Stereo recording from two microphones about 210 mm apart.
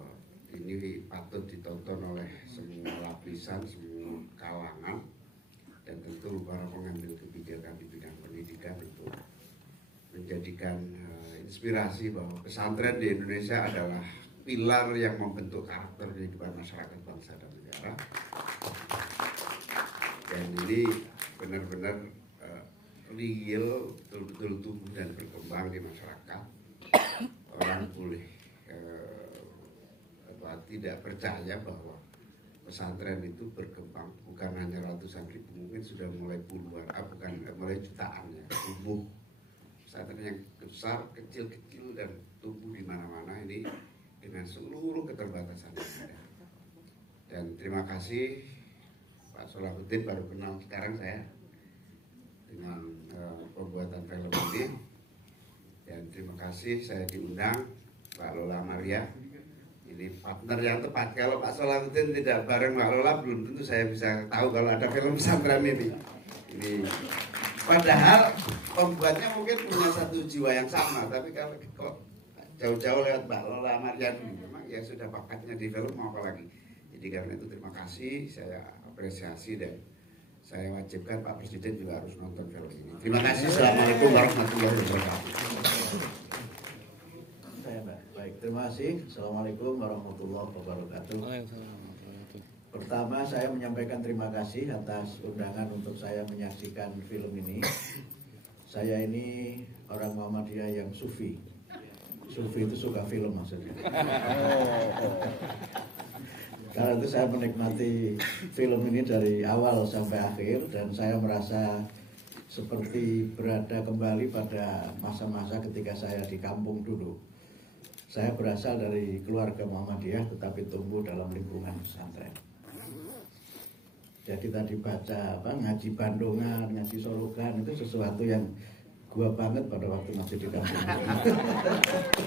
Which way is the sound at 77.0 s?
45° left (ahead or behind).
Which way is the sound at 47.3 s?
50° left (ahead or behind).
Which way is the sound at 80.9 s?
45° left (ahead or behind).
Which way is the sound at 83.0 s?
45° left (ahead or behind).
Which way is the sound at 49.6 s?
50° left (ahead or behind).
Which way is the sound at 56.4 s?
50° left (ahead or behind).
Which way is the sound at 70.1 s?
45° left (ahead or behind).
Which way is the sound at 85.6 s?
55° right (ahead or behind).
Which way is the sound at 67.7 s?
50° left (ahead or behind).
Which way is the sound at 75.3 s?
45° left (ahead or behind).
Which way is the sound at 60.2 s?
50° left (ahead or behind).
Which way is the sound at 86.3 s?
20° right (ahead or behind).